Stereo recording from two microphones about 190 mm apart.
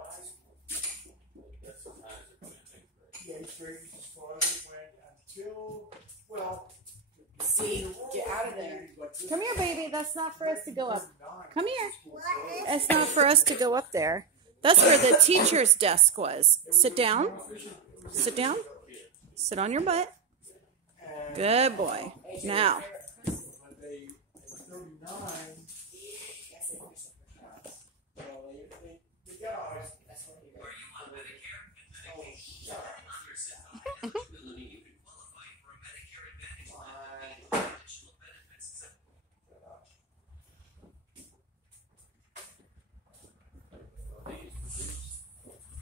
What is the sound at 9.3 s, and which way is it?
A woman's voice, 20° right (ahead or behind).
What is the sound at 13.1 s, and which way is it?
A woman's voice, 35° right (ahead or behind).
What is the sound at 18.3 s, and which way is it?
A woman's voice, 30° right (ahead or behind).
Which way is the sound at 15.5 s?
35° right (ahead or behind).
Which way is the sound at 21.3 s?
35° right (ahead or behind).